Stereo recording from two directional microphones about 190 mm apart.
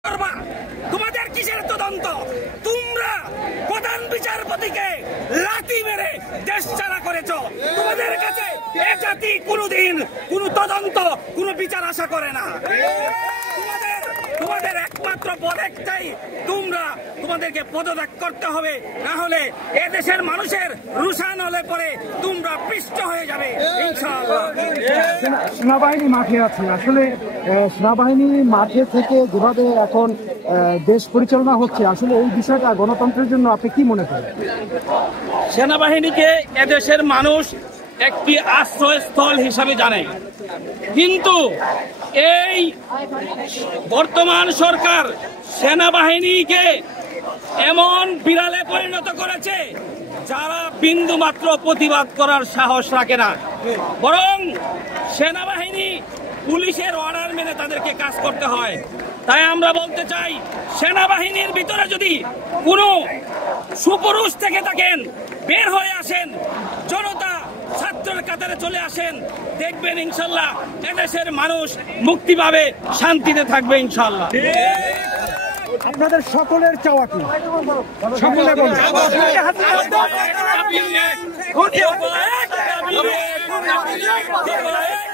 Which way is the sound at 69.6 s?
5° right (ahead or behind).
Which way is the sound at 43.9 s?
5° right (ahead or behind).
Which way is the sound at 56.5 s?
10° right (ahead or behind).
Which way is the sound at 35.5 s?
10° right (ahead or behind).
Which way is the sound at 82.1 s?
15° right (ahead or behind).